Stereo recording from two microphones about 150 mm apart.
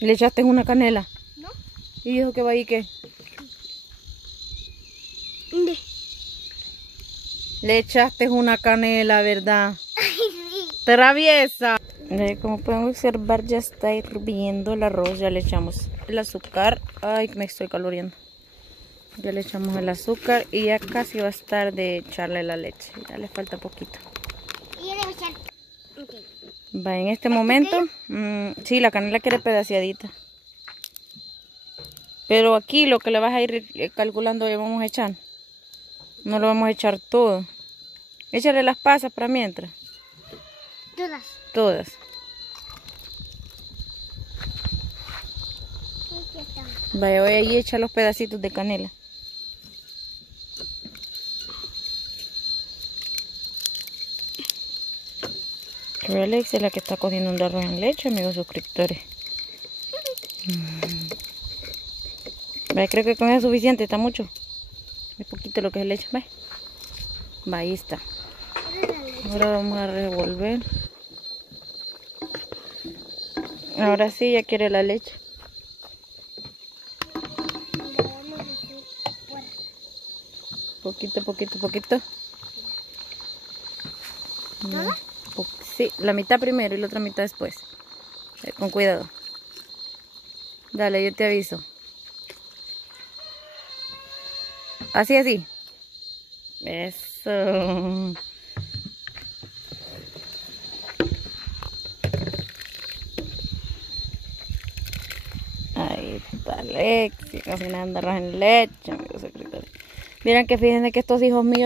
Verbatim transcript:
¿Le echaste una canela? No. ¿Y dijo que va ahí qué? ¿Dónde? Le echaste una canela, ¿verdad? Ay, sí. Traviesa. Como pueden observar, ya está hirviendo el arroz. Ya le echamos el azúcar. Ay, me estoy caloriendo. Ya le echamos el azúcar y ya casi va a estar de echarle la leche. Ya le falta poquito. Y ya le voy a echar. Okay. Va, en este momento, mmm, sí, la canela quiere pedaciadita. Pero aquí lo que le vas a ir calculando le vamos a echar. No lo vamos a echar todo. Échale las pasas para mientras. Todas. Todas. Vaya, voy a ir a echar los pedacitos de canela. Alex es la que está cogiendo un arroz en leche, amigos suscriptores. Mm. Vaya, creo que con eso es suficiente, está mucho. Es poquito lo que es leche, vaya. Va, ahí está. Ahora vamos a revolver. Ahora sí, ya quiere la leche. Poquito, poquito, poquito. ¿Nada? Sí, la mitad primero y la otra mitad después. Eh, con cuidado. Dale, yo te aviso. Así, así. Eso. Ahí está Alexia, cocinando arroz en leche, amigos secretarios. Miren que fíjense que estos hijos míos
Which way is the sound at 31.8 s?
10° right (ahead or behind).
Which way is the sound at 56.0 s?
5° right (ahead or behind).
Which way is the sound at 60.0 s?
5° right (ahead or behind).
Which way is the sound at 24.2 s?
Centre (ahead or behind).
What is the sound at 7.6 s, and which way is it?
Speech, 90° right.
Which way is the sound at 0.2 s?
60° right (ahead or behind).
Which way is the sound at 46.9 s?
25° right (ahead or behind).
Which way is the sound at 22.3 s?
10° right (ahead or behind).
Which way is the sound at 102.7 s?
5° right (ahead or behind).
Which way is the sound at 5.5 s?
40° right (ahead or behind).